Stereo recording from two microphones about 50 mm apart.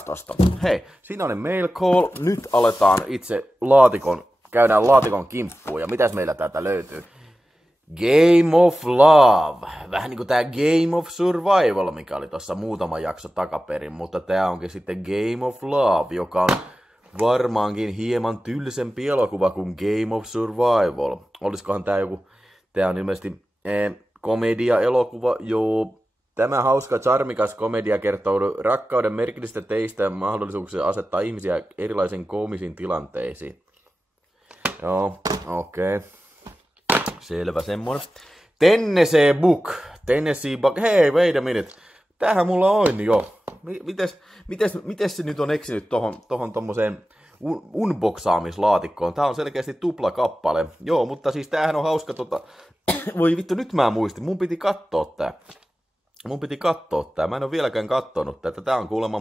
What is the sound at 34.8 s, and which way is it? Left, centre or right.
Speech, right.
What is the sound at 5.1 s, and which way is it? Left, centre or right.
Speech, right.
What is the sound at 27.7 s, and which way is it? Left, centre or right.
Speech, right.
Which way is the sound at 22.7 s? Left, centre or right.
Centre.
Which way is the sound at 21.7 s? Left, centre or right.
Right.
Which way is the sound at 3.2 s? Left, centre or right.
Right.